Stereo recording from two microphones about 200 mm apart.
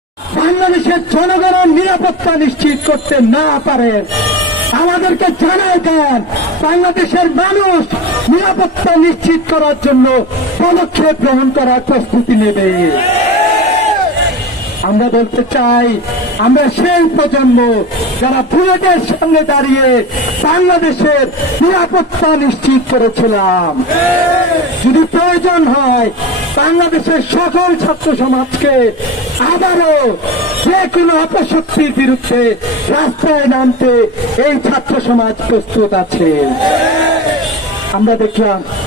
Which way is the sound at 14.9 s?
55° left (ahead or behind).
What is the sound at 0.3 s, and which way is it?
A man's voice, 55° left (ahead or behind).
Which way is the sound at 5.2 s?
55° left (ahead or behind).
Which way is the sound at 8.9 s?
55° left (ahead or behind).